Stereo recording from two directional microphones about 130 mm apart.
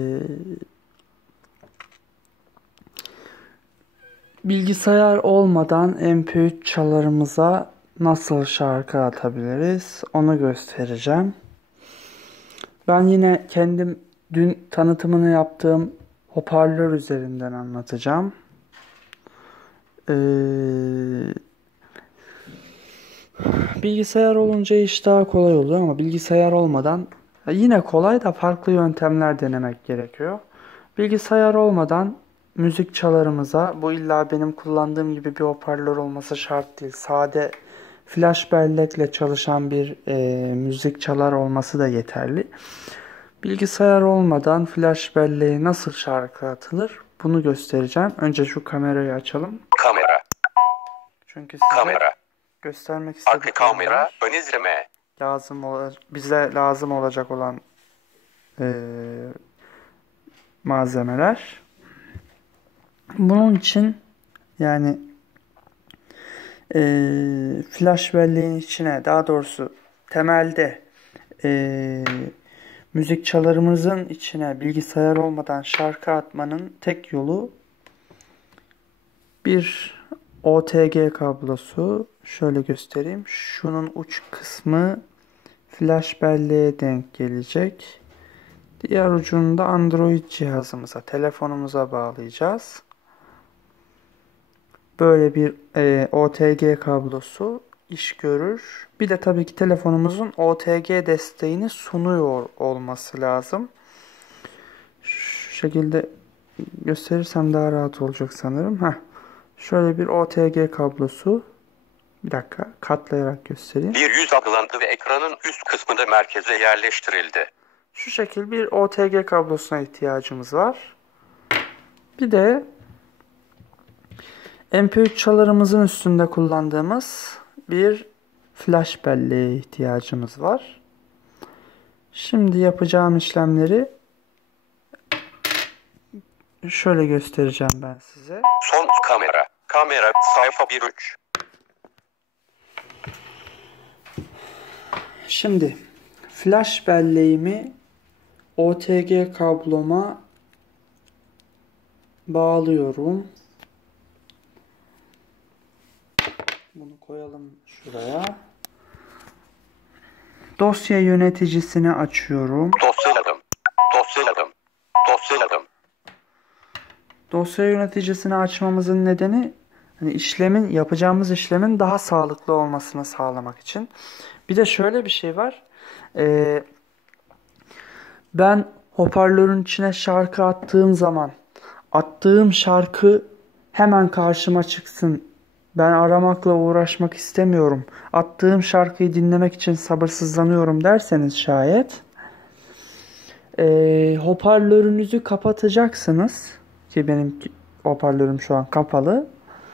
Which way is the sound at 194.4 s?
35° right (ahead or behind).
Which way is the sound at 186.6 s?
10° right (ahead or behind).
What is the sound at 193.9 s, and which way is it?
Mantra, 60° right (ahead or behind).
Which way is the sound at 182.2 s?
40° right (ahead or behind).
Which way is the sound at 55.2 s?
40° left (ahead or behind).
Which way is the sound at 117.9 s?
20° left (ahead or behind).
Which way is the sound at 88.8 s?
40° left (ahead or behind).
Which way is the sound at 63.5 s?
25° left (ahead or behind).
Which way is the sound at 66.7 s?
35° left (ahead or behind).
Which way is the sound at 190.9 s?
25° right (ahead or behind).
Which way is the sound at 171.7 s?
20° left (ahead or behind).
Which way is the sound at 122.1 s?
35° left (ahead or behind).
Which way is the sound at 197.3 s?
15° right (ahead or behind).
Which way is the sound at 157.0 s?
50° left (ahead or behind).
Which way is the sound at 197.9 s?
30° right (ahead or behind).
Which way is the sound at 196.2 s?
15° right (ahead or behind).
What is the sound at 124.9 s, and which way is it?
Speech, 40° left (ahead or behind).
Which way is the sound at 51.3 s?
15° left (ahead or behind).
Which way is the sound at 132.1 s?
40° left (ahead or behind).